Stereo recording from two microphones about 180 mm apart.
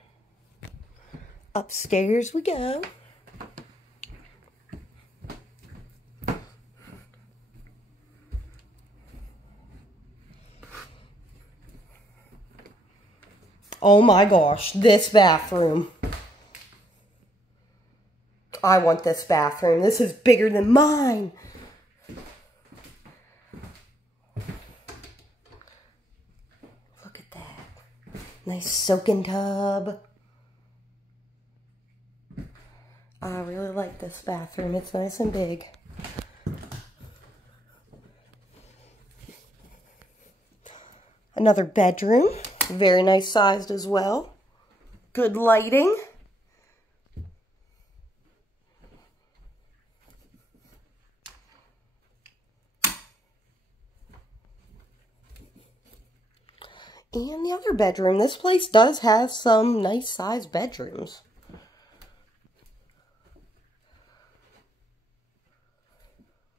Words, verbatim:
Upstairs we go. Oh my gosh, this bathroom. I want this bathroom. This is bigger than mine. Look at that. Nice soaking tub. I really like this bathroom. It's nice and big. Another bedroom. Very nice sized as well. Good lighting. And the other bedroom. This place does have some nice sized bedrooms.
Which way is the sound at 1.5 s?
35° left (ahead or behind).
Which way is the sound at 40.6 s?
45° left (ahead or behind).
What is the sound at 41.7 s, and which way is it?
Speech, 50° left (ahead or behind).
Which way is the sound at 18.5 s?
20° left (ahead or behind).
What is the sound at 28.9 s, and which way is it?
Speech, 30° left (ahead or behind).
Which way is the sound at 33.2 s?
15° left (ahead or behind).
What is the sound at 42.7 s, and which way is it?
Speech, 25° left (ahead or behind).